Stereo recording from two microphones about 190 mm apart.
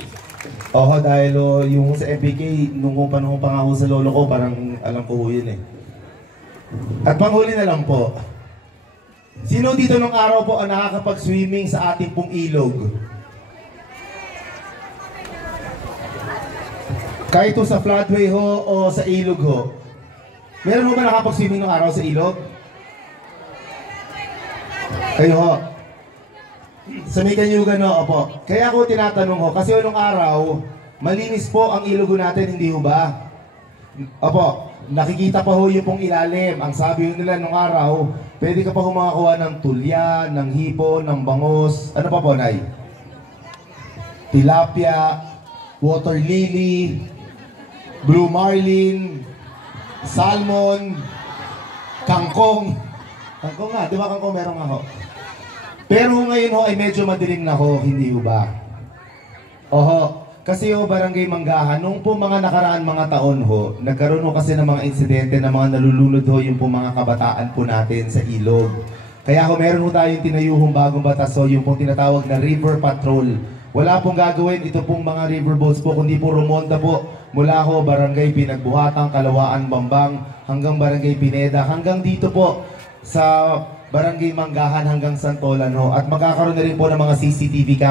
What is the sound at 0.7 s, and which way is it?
A man's voice, 40° right (ahead or behind).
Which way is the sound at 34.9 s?
35° right (ahead or behind).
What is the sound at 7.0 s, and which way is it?
A man's voice, 35° right (ahead or behind).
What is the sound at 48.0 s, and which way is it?
Speech, 30° right (ahead or behind).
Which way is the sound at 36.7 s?
30° right (ahead or behind).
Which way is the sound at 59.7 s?
30° right (ahead or behind).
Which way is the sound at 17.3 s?
35° right (ahead or behind).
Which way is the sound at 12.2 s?
35° right (ahead or behind).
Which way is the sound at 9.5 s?
35° right (ahead or behind).